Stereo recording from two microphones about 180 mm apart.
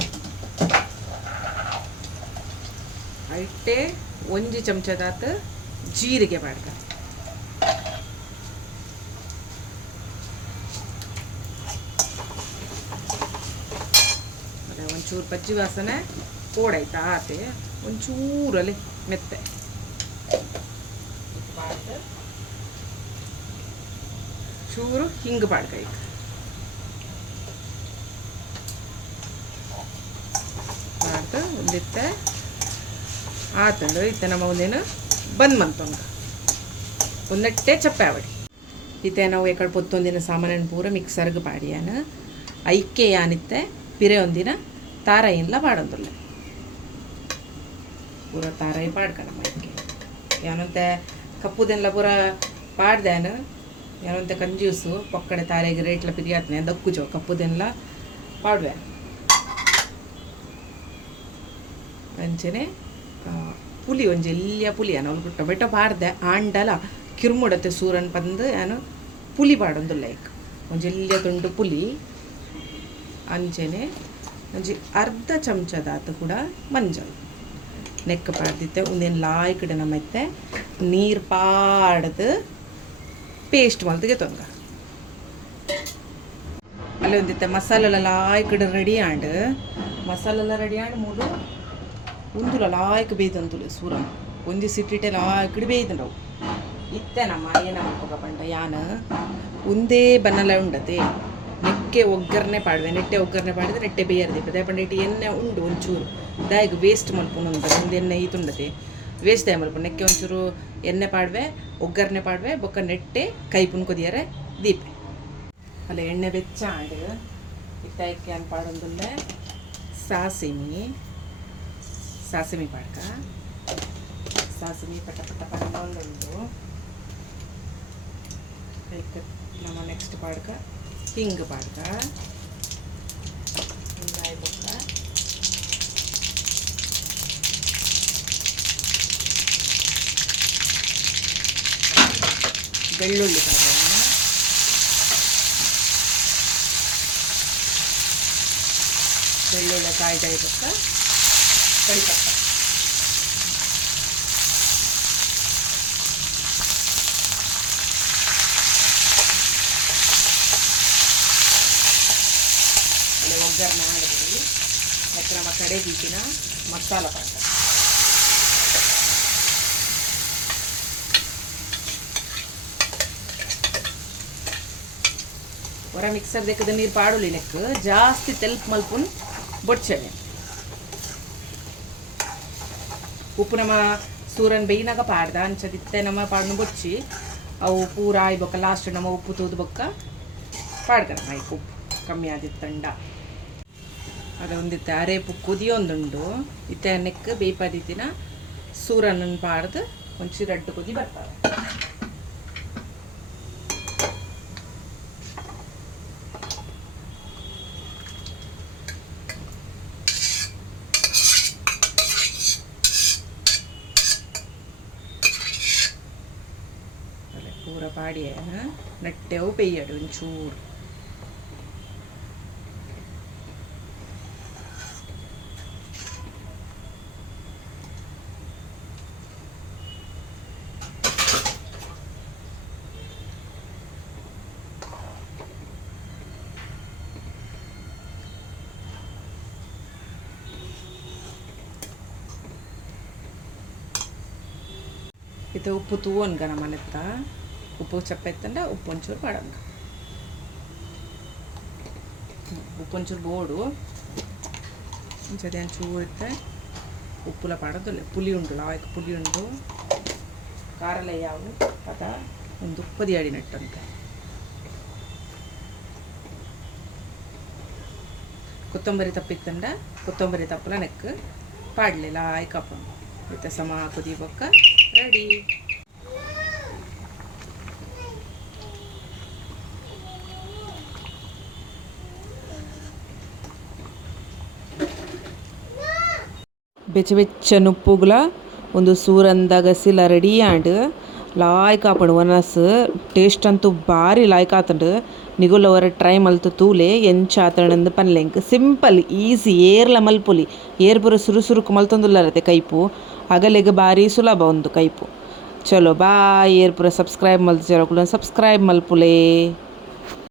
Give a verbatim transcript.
ಇಟ್ಟೆ ಒಂಜಿ ಚಮಚದಾತ ಜೀರಿಗೆ ಮಾಡ್ಕ ಒಂಚೂರು ಪಚ್ಚಿ ವಾಸನೆ ಓಡಾಯ್ತಾ ಆತೆ ಒಂಚೂರಲ್ಲಿ ಮೆತ್ತೆ ಚೂರು ಹಿಂಗೆ ಪಾಡ್ಕ ಈಗ ಮಾಡ್ತು ಒಂದಿತ್ತೆ ಆತಂಡು ಇತ್ತೆ ನಮ್ಮ ಒಂದೇನು ಬಂದ್ ಮಂತೊಂಗ ಒಂದಟ್ಟೆ ಚಪ್ಪೆ ಅವಡಿ ಇತ್ತೆ ನಾವು ಎಕಡೆ ಪೊತ್ತೊಂದಿನ ಸಾಮಾನ್ಯನ ಪೂರ ಮಿಕ್ಸರ್ಗೆ ಪಾಡಿಯಾನ ಐಕೆ ಯಾನಿತ್ತೆ ಪಿರೆ ಒಂದಿನ ತಾರಾಯಿ ಎಲ್ಲ ಪಾಡೊಂದುಲ್ಲ ಪೂರ ತಾರಾಯಿ ಪಾಡ್ಕ ನಮ್ಮ ಐಕೆ ಏನಂತೆ ಕಪ್ಪುದೆಲ್ಲ ಪೂರ ಪಾಡ್ದೇನ ಏನಂತೆ ಕಂಜ್ಯೂಸು ಪಕ್ಕಡೆ ತಾರೆಗೆ ರೇಟ್ಲ ಪಿರಿಯಾತ್ನೆ ದಕ್ಕುಜೋ ಕಪ್ಪುದೆಲ್ಲ ಪಾಡ್ವೆ ಅಂಚನೆ ಪುಲಿ ಒಂಜಿ ಎಲ್ಲಿಯ ಪುಲಿ ಏನು ಅವ್ಳು ಟೊಮೆಟೊ ಪಾಡ್ದೆ ಆಂಡಲ ಕಿರ್ಮುಡತ್ತೆ ಸೂರನ್ ಬಂದು ಏನು ಪುಲಿ ಪಾಡೊಂದು ಲೈಕ್ ಒಂಜಿ ಎಲ್ಲಿಯ ತುಂಡು ಪುಲಿ ಅಂಚೆನೆ ಒಂಜಿ ಅರ್ಧ ಚಮಚದಾತ ಕೂಡ ಮಂಜಲ್ ನೆಕ್ ಪಾಡ್ದಿತ್ತೆ ಒಂದೇನು ಲಾಯ್ ಕಡೆ ನಮ್ಮತ್ತೆ ನೀರು ಪಾಡ್ದು ಪೇಸ್ಟ್ ಮಲ್ತಿಗೆ ತೊಂಗ ಅಲ್ಲಿ ಒಂದಿತ್ತೆ ಮಸಾಲೆಲ್ಲ ಲಾಯ್ ಕಡೆ ರೆಡಿ ಆಂಡ್ ಮಸಾಲೆಲ್ಲ ರೆಡಿ ಆಂಡ್ ಮೂಡು ಉಂದುಲ ಲಾಯ್ಕ್ ಬೇಯ್ದಂತುಲು ಸೂರನ್ ಒಂದಿ ಸಿಟ್ಟಿಟ್ಟೆ ಲಾಯ್ಕಡೆ ಬೇಯ್ದಂಡವು ಇತ್ತೆ ನಮ್ಮ ಏನ ಮಾಡ್ಕೋಗ ಪಂಡ ಯಾನ ಒಂದೇ ಬನ್ನಲ ಉಂಡತೆ ನೆಕ್ಕೆ ಒಗ್ಗರಣೆ ಪಾಡುವೆ ನೆಟ್ಟೆ ಒಗ್ಗರಣೆ ಪಾಡಿದ್ರೆ ನೆಟ್ಟೆ ಬೇಯರ್ದಿಪ್ಪದೆ ಪಂಡ ಇಟ್ಟು ಎಣ್ಣೆ ಉಂಡು ಒಂಚೂರು ದಾಯಿಗೆ ವೇಸ್ಟ್ ಮಲ್ಪುನೊಂದು ಒಂದು ಎಣ್ಣೆ ಈತುಂಡತೆ ವೇಸ್ಟ್ ದಾಯ ಮಲ್ಪ ನೆಕ್ಕೆ ಒಂಚೂರು ಎಣ್ಣೆ ಪಾಡುವೆ ಒಗ್ಗರಣೆ ಪಾಡುವೆ ಬೊಕ್ಕ ನೆಟ್ಟೆ ಕೈ ಪುನ್ಕೊದಿಯರೆ ದೀಪೆ ಅಲ್ಲ ಎಣ್ಣೆ ಬೆಚ್ಚ ಆಂಡ್ ಇತ್ತಾಯ್ಕೆ ಅನ್ ಪಾಡೊಂದುಲ್ಲೆ ಸಾಸಿಮಿ ಸಾಸಿಮಿ ಪಾಡ್ಕ ಸಾಸಿಮಿ ಪಟ ಪಟ ಪಂಡೊಂದುಂಡು ಲೈಕ್ ನಮ್ಮ ನೆಕ್ಸ್ಟ್ ಪಾಡ್ಕ ಹಿಂಗೆ ಪಾಡ್ಕ ಹಿಂಗಾಯಿ ಬೊಕ್ಕ ಬೆಳ್ಳುಳ್ಳಿ ಪಾಡ ಬೆಳ್ಳುಳ್ಳಿ ಕಾಯ್ದಾಯಿ ಬೊಕ್ಕ ಕರಿಪತ್ತ ಅಲ್ಲಿ ಒಗ್ಗರಣೆ ಮಾಡಿದ್ವಿ ಮತ್ತು ನಮ್ಮ ಕಡೆ ಬೀಚಿನ ಮಸಾಲ ಪಾಕ वरा मिक्सर देखद नीर पाडुली नेक जास्ती तेल्प मल्पुन बोच्चने उप्पु नम सूरन बेयिनाग पाड्द अंचदित्ते नम पाड्नु बोच्ची अವು पूरा इबोक लास्ट नम उप्पु तूद बोक्क पाड्द नम उप्पु कम्मी आदित्तंड ಅದೊಂದಿತ್ತೆ ಅರೇಪು ಕುದಿಯೊಂದುಂಡು ಇತ್ತೆ ನೆಕ್ ಬೇಪದಿತ್ತಿನ ಸೂರನನ್ನು ಪಾಡ್ದು ಒಂಚೂರು ರಡ್ಡು ಕುದಿ ಬರ್ತವೆ पूरा पाड़ी नट्टेव पेयडु ಒಂಚೂರು इते उप्पु तूवन् गन मनेत्ता उप्पु चप्पेत्तंड उप्पु ಒಂಚೂರು पाडंग उप्पु ಒಂಚೂರು बोडु इंचदे ಒಂಚೂರು इत्ते उप्पुला पाडदुल्ले पुली उंडु लायक पुली उंडु कारल यावु पता ಒಂದು ಉಪ್ಪದಿ ಆಡಿನಟ್ಟಂತೆ ಕೊತ್ತಂಬರಿ ತಪ್ಪಿತ್ತಂಡ ಕೊತ್ತಂಬರಿ ತಪ್ಪಲ ನೆಕ್ ಪಾಡ್ಲೆ ಲಾಯಕ ಅಪ್ಪ इत्ते सम कुदी बक्क रेडी बेच्च बेच्चन उप्पुगुला ಒಂದು ಸೂರಂದ ಗಸಿಲ ರೆಡಿ ಆಂಡ್ ಲಾಯ್ಕ್ ಆಪಡು ವನಸ್ ಟೇಸ್ಟ್ ಅಂತೂ ಭಾರಿ ಲಾಯ್ಕ್ ಆತಂಡು ನಿಗುಲ ಅವರ ಟ್ರೈ ಮಲ್ತು ತೂಲೆ ಎಂಚ ಆತಂಡು ಪನ್ಲೆಂಕ್ ಸಿಂಪಲ್ ಈಸಿ ಏರ್ಲ ಮಲ್ಪುಲಿ ಏರ್ ಪುರ ಸುರು ಸುರುಕು ಮಲ್ತೊಂದುಲ್ಲರತೆ ಕೈಪು ಅಗಲೆಗೆ ಭಾರಿ ಸುಲಭ ಒಂದು ಕೈಪು ಚಲೋ ಬಾಯ್ ಏರ್ ಪುರ ಸಬ್ಸ್ಕ್ರೈಬ್ ಮಲ್ತು ಸಬ್ಸ್ಕ್ರೈಬ್ ಮಲ್ಪುಲೆ।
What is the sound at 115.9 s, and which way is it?
Speech, 45° right (ahead or behind).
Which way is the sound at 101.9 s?
50° right (ahead or behind).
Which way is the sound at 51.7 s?
45° right (ahead or behind).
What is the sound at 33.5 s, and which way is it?
Speech, 65° right (ahead or behind).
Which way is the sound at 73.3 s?
50° right (ahead or behind).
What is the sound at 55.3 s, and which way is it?
A woman's voice, 55° right (ahead or behind).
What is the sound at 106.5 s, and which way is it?
Speech, 45° right (ahead or behind).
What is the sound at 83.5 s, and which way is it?
A woman's voice, 50° right (ahead or behind).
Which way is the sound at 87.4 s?
50° right (ahead or behind).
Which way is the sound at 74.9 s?
65° right (ahead or behind).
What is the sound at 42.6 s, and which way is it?
Speech, 55° right (ahead or behind).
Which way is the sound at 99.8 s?
45° right (ahead or behind).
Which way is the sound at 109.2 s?
50° right (ahead or behind).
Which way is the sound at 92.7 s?
45° right (ahead or behind).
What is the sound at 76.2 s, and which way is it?
A woman's voice, 50° right (ahead or behind).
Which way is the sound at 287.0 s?
40° right (ahead or behind).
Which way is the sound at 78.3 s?
50° right (ahead or behind).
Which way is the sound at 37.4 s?
55° right (ahead or behind).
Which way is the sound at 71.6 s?
20° right (ahead or behind).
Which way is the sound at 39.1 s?
50° right (ahead or behind).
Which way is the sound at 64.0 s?
50° right (ahead or behind).